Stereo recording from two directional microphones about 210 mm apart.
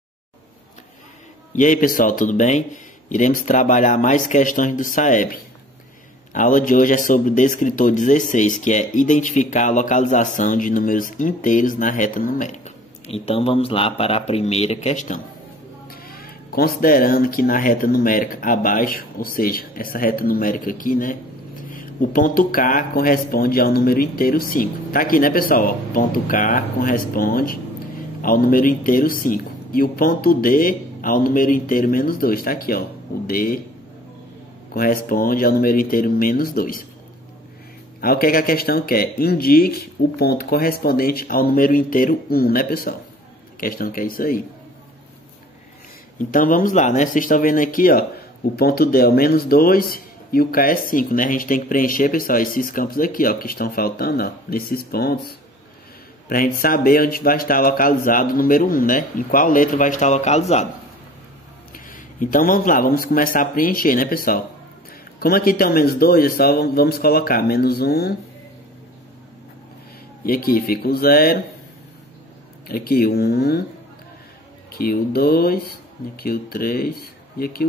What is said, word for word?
E aí pessoal, tudo bem? Iremos trabalhar mais questões do SAEB. A aula de hoje é sobre o descritor dezesseis, que é identificar a localização de números inteiros na reta numérica. Então vamos lá para a primeira questão. Considerando que na reta numérica abaixo, ou seja, essa reta numérica aqui, né? O ponto K corresponde ao número inteiro cinco. Tá aqui, né pessoal? Ó, ponto K corresponde ao número inteiro cinco. E o ponto D ao número inteiro menos dois. Tá aqui, ó. O D corresponde ao número inteiro menos dois. Aí o que é que a questão quer? Indique o ponto correspondente ao número inteiro um, né pessoal? A questão quer isso aí. Então vamos lá, né? Vocês estão vendo aqui, ó. O ponto D é o menos dois e o K é cinco, né? A gente tem que preencher, pessoal, esses campos aqui, ó, que estão faltando, ó, nesses pontos. Pra gente saber onde vai estar localizado o número um, né? Em qual letra vai estar localizado. Então vamos lá, vamos começar a preencher, né pessoal? Como aqui tem o menos dois, é só vamos colocar menos um. E aqui fica o zero. Aqui o um. Aqui o dois. Aqui o três. E aqui o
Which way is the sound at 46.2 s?
40° left (ahead or behind).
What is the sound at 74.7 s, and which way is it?
Speech, 45° left (ahead or behind).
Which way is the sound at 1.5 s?
40° left (ahead or behind).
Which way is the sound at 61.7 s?
40° left (ahead or behind).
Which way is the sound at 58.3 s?
45° left (ahead or behind).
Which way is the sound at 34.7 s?
40° left (ahead or behind).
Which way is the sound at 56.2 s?
45° left (ahead or behind).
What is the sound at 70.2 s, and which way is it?
Speech, 45° left (ahead or behind).